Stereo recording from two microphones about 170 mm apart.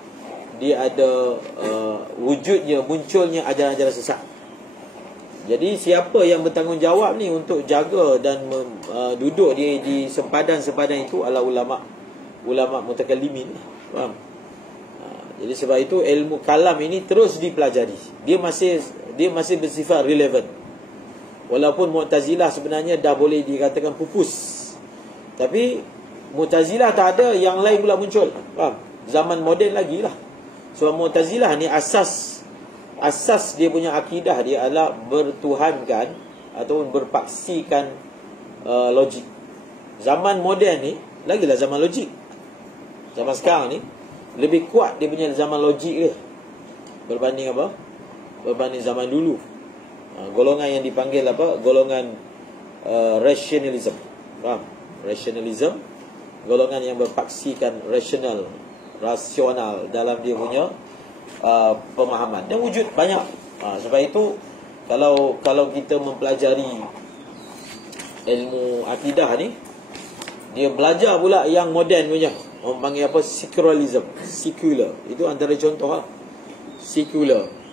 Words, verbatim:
dia ada uh, wujudnya, munculnya ajaran-ajaran sesat. Jadi siapa yang bertanggungjawab ni untuk jaga dan uh, duduk di, di sempadan-sempadan itu adalah ulama, ulama mutakallimin. Faham? Uh, jadi sebab itu ilmu kalam ini terus dipelajari. Dia masih dia masih bersifat relevan. Walaupun Mu'tazilah sebenarnya dah boleh dikatakan pupus, tapi Mu'tazilah tak ada, yang lain pula muncul. Faham? Zaman moden lagi lah. Sebab Mu'tazilah ni asas Asas dia punya akidah dia adalah bertuhankan ataupun berpaksikan uh, logik. Zaman moden ni lagilah zaman logik. Zaman sekarang ni lebih kuat dia punya zaman logik dia berbanding apa? Berbanding zaman dulu. Uh, golongan yang dipanggil apa? Golongan uh, rationalism. Faham? Rationalism, golongan yang berpaksikan rasional, rasional dalam dia punya Uh, pemahaman. Dan wujud banyak. uh, Sebab itu Kalau kalau kita mempelajari ilmu akidah ni, dia belajar pula yang moden punya. Orang panggil apa? Secularism. Secular. Itu antara contoh lah. Secular.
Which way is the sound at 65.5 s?
Centre (ahead or behind).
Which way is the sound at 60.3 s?
Centre (ahead or behind).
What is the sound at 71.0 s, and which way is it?
A man's voice, 5° left (ahead or behind).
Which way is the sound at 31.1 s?
Centre (ahead or behind).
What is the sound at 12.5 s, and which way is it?
Speech, centre (ahead or behind).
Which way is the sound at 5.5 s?
Centre (ahead or behind).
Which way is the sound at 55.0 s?
Centre (ahead or behind).